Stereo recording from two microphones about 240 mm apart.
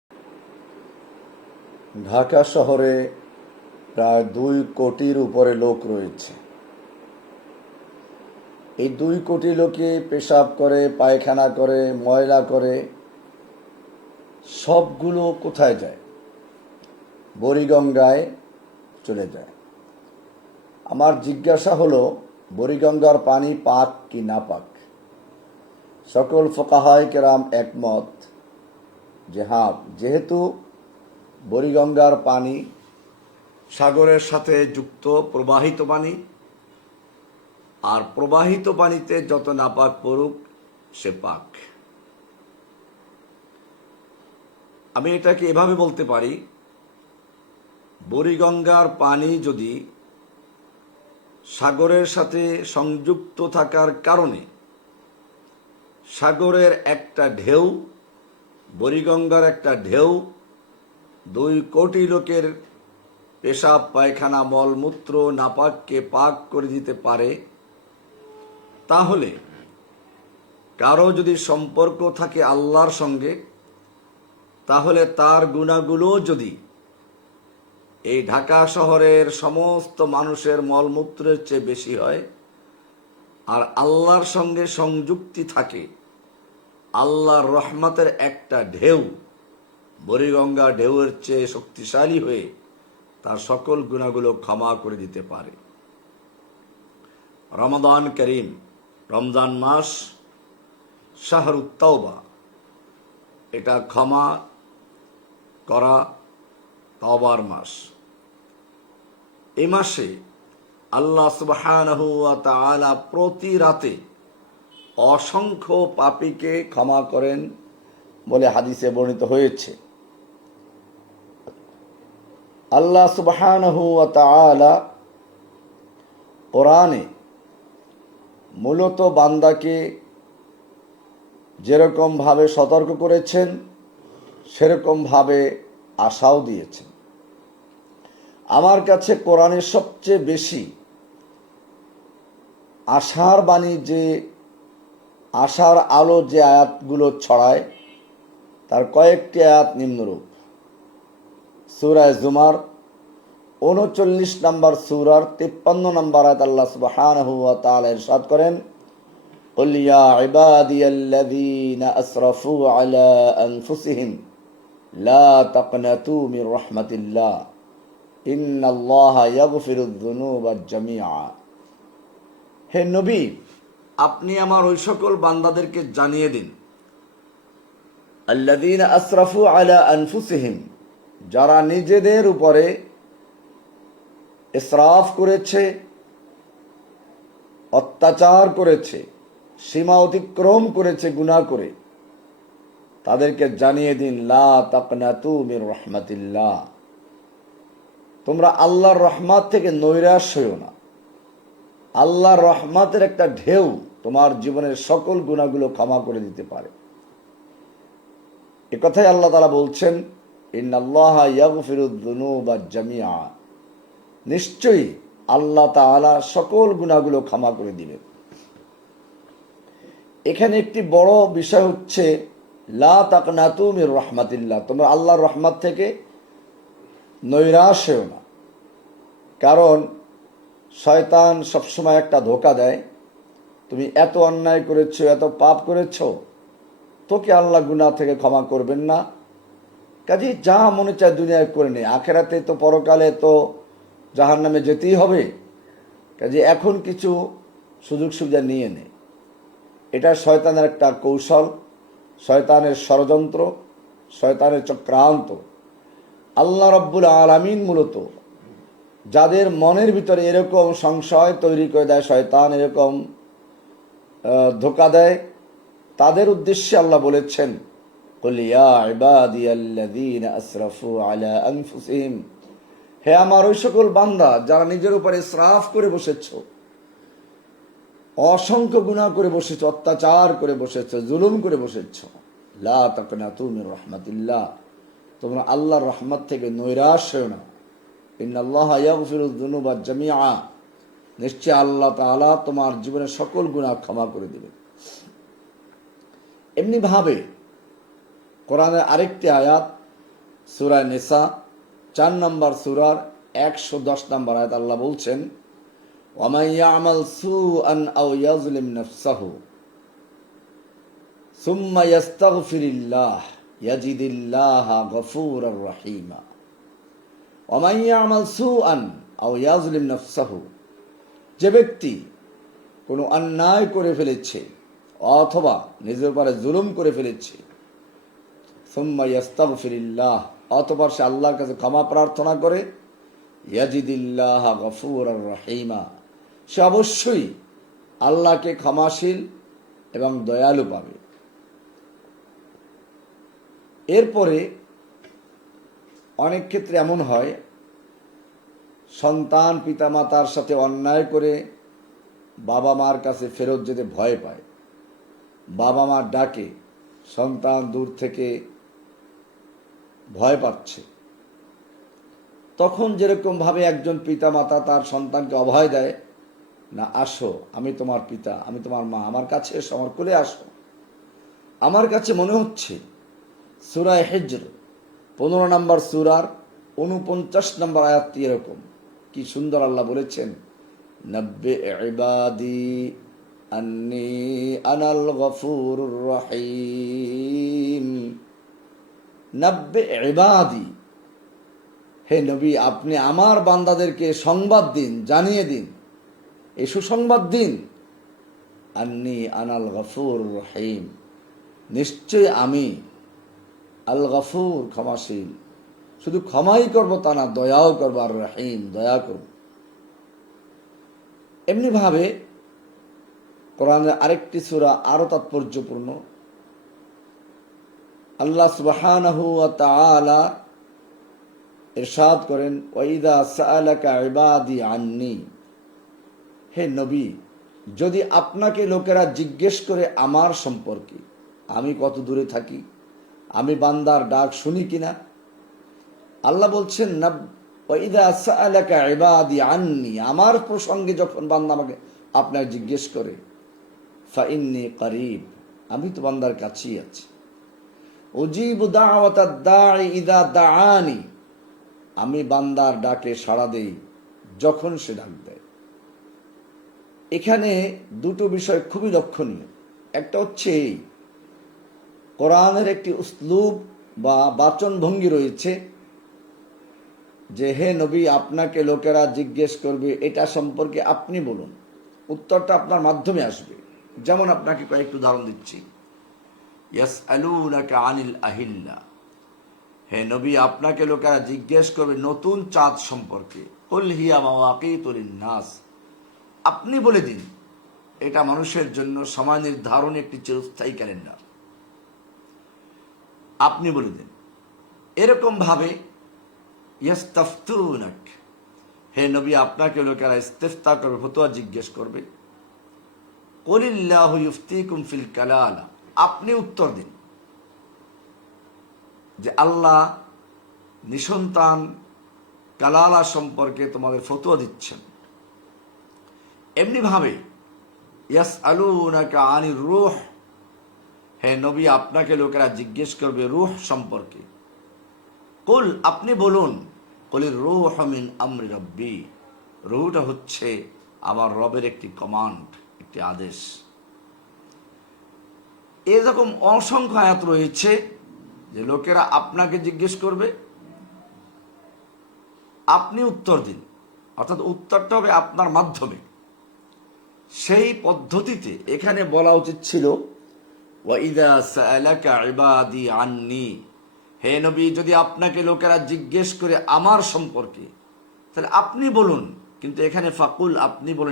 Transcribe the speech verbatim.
ঢাকা শহরে প্রায় দুই কোটির উপরে লোক রয়েছে। এই দুই কোটি লোকই পেশাব করে, পায়খানা করে, ময়লা করে, সবগুলো কোথায় যায়? বুড়িগঙ্গায় চলে যায়। আমার জিজ্ঞাসা হলো, বুড়িগঙ্গার পানি পাক কি না পাক? সকল ফুকাহায়ে কেরাম একমত যে হ্যাঁ, যেহেতু বুড়িগঙ্গার পানি সাগরের সাথে যুক্ত প্রবাহিত পানি, আর প্রবাহিত পানিতে যত নাপাক পড়ুক সে পাক। আমি এটাকে এভাবে বলতে পারি, বুড়িগঙ্গার পানি যদি সাগরের সাথে সংযুক্ত থাকার কারণে সাগরের একটা ঢেউ, বুড়িগঙ্গার একটা ঢেউ দুই কোটি লোকের পেশাব, পায়খানা, মলমূত্র, নাপাককে পাক করে দিতে পারে, তাহলে কারো যদি সম্পর্ক থাকে আল্লাহর সঙ্গে, তাহলে তার গুনাহগুলো যদি এই ঢাকা শহরের সমস্ত মানুষের মলমূত্রের চেয়ে বেশি হয়, আর আল্লাহর সঙ্গে সংযুক্তি থাকে, আল্লাহর রহমতের একটা ঢেউ বুড়িগঙ্গা ঢেউয়ের চেয়ে শক্তিশালী হয়ে তার সকল গুনাহগুলো ক্ষমা করে দিতে পারে। রমাদান করিম, রমজান মাস, শাহরুত তাওবা, এটা ক্ষমা করা তাওবার মাস। এই মাসে আল্লাহ সুবহানাহু ওয়া তাআলা প্রতি রাতে অসংখ্য পাপীকে ক্ষমা করেন বলে হাদিসে বর্ণিত হয়েছে। আল্লাহ সুবহানাহু ওয়া তাআলা কোরআনে মূলত বান্দাকে যেরকম ভাবে সতর্ক করেছেন, সেরকম ভাবে আশাও দিয়েছেন। আমার কাছে কোরআনের সবচেয়ে বেশি আশার বাণী, যে আশার আলো যে আয়াতগুলো ছড়ায়, তার কয়েকটি আয়াত নিম্নরূপ। সূরা জুমার উনচল্লিশ নম্বর সূরার তিপ্পান্ন নম্বর আয়াত আল্লাহ সুবহানাহু ওয়া তাআলা ইরশাদ করেন, কুল ইয়া ইবাদিয়াল্লাযীনা আসরাফু আলা আনফুসিহিম লা তাকনাতু মির রাহমাতিল্লাহ ইন্নাল্লাহা ইয়াগফিরুয যুনুবা জামিআ। হে নবী, আপনি আমার ওই সকল বান্দাদেরকে জানিয়ে দিন, আল্লাযীনা আসরাফু আলা আনফুসিহিম, যারা নিজেদের উপরে ইসরাফ করেছে, অত্যাচার করেছে, সীমা অতিক্রম করেছে গুনাহ করে, তাদেরকে জানিয়ে দিন, লা তাকনাতু মির রাহমাতিল্লাহ, তোমরা আল্লাহর রহমত থেকে নৈরাশ হইও না। আল্লাহর রহমতের একটা ঢেউ তোমার জীবনের সকল গুনাহগুলো ক্ষমা করে দিতে পারে। এ কথাই আল্লাহ তাআলা বলছেন, ইন্নাল্লাহা ইয়াগফিরুয যুনুবা জামিআ, নিশ্চয়ই আল্লাহ তাআলা সকল গুনাহগুলো ক্ষমা করে দিবেন। এখানে একটি বড় বিষয় হচ্ছে, লা তাকনাতু মির রাহমাতিল্লাহ, তোমরা আল্লাহর রহমত থেকে নৈরাশ হও না। কারণ শয়তান সবসময় একটা ধোঁকা দেয়, তুমি এত অন্যায় করেছো, এত পাপ করেছো, তোকে আল্লাহ গুনাহ থেকে ক্ষমা করবেন না, কাজে যা মনে চায় দুনিয়ায় করে নে, আখেরাতে তো, পরকালে তো জাহান্নামে যেতেই হবে, কাজে এখন কিছু সুযোগ সুবিধা নিয়ে নে। এটা শয়তানের একটা কৌশল, শয়তানের ষড়যন্ত্র, শয়তানের চক্রান্ত। আল্লাহ রাব্বুল আলামিন মূলত যাদের মনের ভিতরে এরকম সংশয় তৈরি করে দেয়, শয়তান এরকম ধোঁকা দেয়, তাদের উদ্দেশ্যে আল্লাহ বলেছেন, কুল ইয়া ইবাদিয়াল্লাযীনা আসরাফু আলা আনফুসিহিম, হে আমার ওই সকল বান্দা যারা নিজের উপরে ইসরাফ করে বসেছো, অসংখ্য গুনাহ করে বসেছো, অত্যাচার করে বসেছো, জুলুম করে বসেছো, লা তাকনাতু মির রাহমাতিল্লাহ, তোমরা আল্লাহর রহমত থেকে নৈরাশ হও না। ইন্নাল্লাহা ইয়াগফিরুয যুনুবা জামিআ, নিশ্চয় আল্লাহ তাআলা তোমার জীবনের সকল গুনাহ ক্ষমা করে দিবেন। এমনি ভাবে কোরআনের আরেকটি আয়াত সূরা নিসা চার নম্বর সূরার একশো দশ নম্বর আয়াত আল্লাহ বলছেন, ওয়ামান ইয়ামাল সুআন আও ইয়াজলিম নাফসাহু সুম্মা ইস্তাগফিরিল্লাহ ইয়াজিদিল্লাহা গফুরার রহিমা। ওয়ামান ইয়ামাল সুআন আও ইয়াজলিম নাফসাহু, যে ব্যক্তি কোনো অন্যায় করে ফেলেছে অথবা নিজের উপরে জুলুম করে ফেলেছে, সুম্মা ইস্তাগফিরিল্লাহ, অতঃপর সে আল্লাহর কাছে ক্ষমা প্রার্থনা করে, ইয়াজিদিল্লাহা গফুরার রহিমা, সে অবশ্যই আল্লাহকে ক্ষমাশীল এবং দয়ালু পাবে। এরপরে অনেক ক্ষেত্রে এমন হয়, সন্তান পিতামাতার সাথে অন্যায় করে বাবা মার কাছে ফেরত যেতে ভয় পায়। বাবা মার ডাকে সন্তান দূর থেকে ভয় পাচ্ছে। তখন যেরকম ভাবে একজন পিতামাতা তার সন্তানকে অভয় দেয়, না আসো, আমি তোমার পিতা, আমি তোমার মা, আমার কাছে এসো, আমার কোলে আসো। আমার কাছে মনে হচ্ছে সূরা হিজর পনেরো নম্বর সূরার উনপঞ্চাশ নম্বর আয়াতটি এরকম। কি সুন্দর আল্লাহ বলেছেন, নব্বি ইবাদি আন্নী আনাল গফুরুর রহিম। নব্বি ইবাদি, হে নবী আপনি আমার বান্দাদেরকে সংবাদ দিন, জানিয়ে দিন, এই সুসংবাদ দিন, আন্নী আনাল গফুরুর রহিম, নিশ্চয় আমি আল গফুর ক্ষমাশীল, শুধু ক্ষমাই করবো তা না, দয়াও করবো, আর রহিম দয়া করব। এমনি ভাবে কোরআনের আরেকটি সূরা আরো তাৎপর্যপূর্ণ। আল্লাহ সুবহানাহু ওয়া তাআলা ইরশাদ করেন, ওয়াইদা সাআলাকা ইবাদি আন্নী, হে নবী যদি আপনাকে লোকেরা জিজ্ঞেস করে আমার সম্পর্কে, আমি কত দূরে থাকি, আমি বান্দার ডাক শুনি কিনা, আল্লাহ বলছেন ওয়াইদা সাআলাকা ইবাদি আন্নী, আমার প্রসঙ্গে যখন বান্দা আমাকে আপনাকে জিজ্ঞেস করে, ফাইন্নী করিব, আমি তো বান্দার কাছেই আছি। উজিবু দাওয়াতাদ দাঈ ইযা দাআনি, আমি বান্দার ডাকে সাড়া দেই যখন সে ডাক দেয়। এখানে দুটো বিষয় খুবই লক্ষণীয়। একটা হচ্ছে এই কোরআনের একটি উসলুব বা বাচন ভঙ্গি রয়েছে যে হে নবী আপনাকে লোকেরা জিজ্ঞেস করবে, এটা সম্পর্কে আপনি বলুন, উত্তরটা আপনার মাধ্যমে আসবে। যেমন আপনাকে কয়েকটি উদাহরণ দিচ্ছি। ইয়াসআলুনাকা আনিল আহিল্লা, হে নবী আপনাকে লোকেরা জিজ্ঞেস করবে নতুন চাঁদ সম্পর্কে, কুল হিয়া মাওয়াকিতু লিন-নাস, আপনি বলে দিন এটা মানুষের জন্য সময় নির্ধারণ একটি চিরস্থায়ী ক্যালেন্ডার, আপনি বলে দিন। এরকম ভাবে ইয়াস্তাফতুনাক, হে নবী আপনাকে লোকেরা ইস্তিফতা করবে, ফতোয়া জিজ্ঞেস করবে, কুলিল্লাহু ইফতিকুম ফিল কালালা, আপনি উত্তর দিন যে আল্লাহ নিঃসন্তান কালালা সম্পর্কে তোমাদের ফতোয়া দিচ্ছেন। এমনি ভাবে ইয়াসআলুনাকা আনির রূহ, হে নবী আপনাকে লোকেরা জিজ্ঞেস করবে রূহ সম্পর্কে, কুল আপনি বলুন, কুলির রূহ মিন আমরি রাব্বি, রূহটা হচ্ছে আমার রবের একটি কমান্ড, একটি আদেশ। এরকম অসংখ্য আয়াত রয়েছে যে লোকেরা আপনাকে জিজ্ঞেস করবে, আপনি উত্তর দিন, অর্থাৎ উত্তরটা হবে আপনার মাধ্যমে। সেই পদ্ধতিতে এখানে বলা উচিত ছিল ওয়াইদা সাআলাকা ইবাদি আন্নী, হে নবী যদি আপনাকে লোকেরা জিজ্ঞেস করে আমার সম্পর্কে, তাহলে আপনি বলুন, কিন্তু এখানে ফাকুল আপনি বলেন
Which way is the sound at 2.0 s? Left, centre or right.
Left.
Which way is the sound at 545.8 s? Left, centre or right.
Left.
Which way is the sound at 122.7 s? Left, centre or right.
Left.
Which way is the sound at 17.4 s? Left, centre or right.
Centre.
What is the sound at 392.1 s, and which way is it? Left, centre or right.
Mantra, left.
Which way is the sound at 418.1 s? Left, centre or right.
Left.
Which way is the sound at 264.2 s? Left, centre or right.
Left.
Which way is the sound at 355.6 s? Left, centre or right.
Left.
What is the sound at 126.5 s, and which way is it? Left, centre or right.
A man's voice, left.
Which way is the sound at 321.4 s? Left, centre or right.
Left.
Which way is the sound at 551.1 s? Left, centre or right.
Left.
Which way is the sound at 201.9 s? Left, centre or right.
Left.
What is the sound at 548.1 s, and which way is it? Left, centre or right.
A man's voice, left.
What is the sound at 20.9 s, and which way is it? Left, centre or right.
Speech, left.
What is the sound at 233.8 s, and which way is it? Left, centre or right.
A man's voice, left.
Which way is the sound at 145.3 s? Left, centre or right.
Left.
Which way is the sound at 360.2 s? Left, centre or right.
Left.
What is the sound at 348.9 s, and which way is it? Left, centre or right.
A man's voice, left.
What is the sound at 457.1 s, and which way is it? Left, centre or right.
Speech, left.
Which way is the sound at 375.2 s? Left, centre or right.
Left.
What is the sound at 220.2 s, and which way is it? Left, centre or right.
A man's voice, left.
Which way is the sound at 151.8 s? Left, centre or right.
Left.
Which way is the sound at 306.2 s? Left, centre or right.
Left.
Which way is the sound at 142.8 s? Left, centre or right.
Left.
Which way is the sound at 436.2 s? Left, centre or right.
Left.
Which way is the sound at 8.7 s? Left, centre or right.
Left.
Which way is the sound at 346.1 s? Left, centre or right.
Left.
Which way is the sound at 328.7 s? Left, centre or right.
Left.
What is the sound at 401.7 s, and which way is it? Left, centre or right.
Speech, left.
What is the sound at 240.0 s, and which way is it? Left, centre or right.
A man's voice, left.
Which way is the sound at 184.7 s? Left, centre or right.
Left.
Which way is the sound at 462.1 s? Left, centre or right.
Left.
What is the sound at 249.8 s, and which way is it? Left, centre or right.
A man's voice, left.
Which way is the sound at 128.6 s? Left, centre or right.
Left.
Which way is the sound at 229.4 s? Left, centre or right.
Left.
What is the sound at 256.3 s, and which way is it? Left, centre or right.
Speech, left.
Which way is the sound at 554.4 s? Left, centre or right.
Left.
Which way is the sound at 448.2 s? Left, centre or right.
Left.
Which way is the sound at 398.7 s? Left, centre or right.
Left.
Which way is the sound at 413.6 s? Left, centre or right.
Left.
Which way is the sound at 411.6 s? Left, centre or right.
Left.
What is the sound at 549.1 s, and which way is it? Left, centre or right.
A man's voice, left.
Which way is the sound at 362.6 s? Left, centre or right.
Left.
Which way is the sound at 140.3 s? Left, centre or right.
Left.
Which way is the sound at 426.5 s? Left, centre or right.
Left.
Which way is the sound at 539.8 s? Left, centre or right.
Left.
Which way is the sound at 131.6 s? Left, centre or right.
Left.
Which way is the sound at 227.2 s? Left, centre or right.
Left.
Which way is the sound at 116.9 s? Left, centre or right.
Left.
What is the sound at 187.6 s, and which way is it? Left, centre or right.
A man's voice, left.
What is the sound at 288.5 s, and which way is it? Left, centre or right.
A man's voice, left.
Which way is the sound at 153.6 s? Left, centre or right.
Left.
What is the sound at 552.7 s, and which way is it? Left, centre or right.
A man's voice, left.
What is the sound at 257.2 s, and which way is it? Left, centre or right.
A man's voice, left.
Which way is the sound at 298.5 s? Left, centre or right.
Left.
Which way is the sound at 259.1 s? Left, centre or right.
Left.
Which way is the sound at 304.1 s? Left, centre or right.
Left.